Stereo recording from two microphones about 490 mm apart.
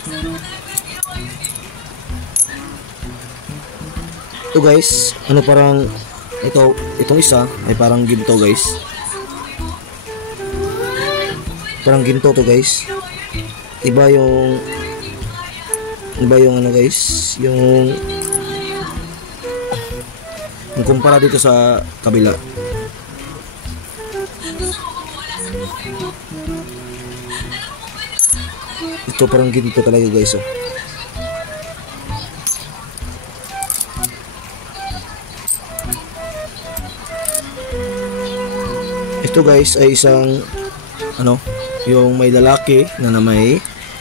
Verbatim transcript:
Ito guys, ano parang ito, itong isa ay parang ginto guys. Parang ginto to guys. Iba yung iba yung ano guys, yung yung kumpara dito sa kabila. Ito parang ginto talaga guys oh. Ito guys ay isang ano, yung may lalaki na na may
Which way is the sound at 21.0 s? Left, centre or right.
Right.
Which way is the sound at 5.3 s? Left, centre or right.
Right.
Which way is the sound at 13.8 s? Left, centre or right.
Right.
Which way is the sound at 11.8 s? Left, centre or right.
Right.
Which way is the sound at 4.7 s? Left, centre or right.
Centre.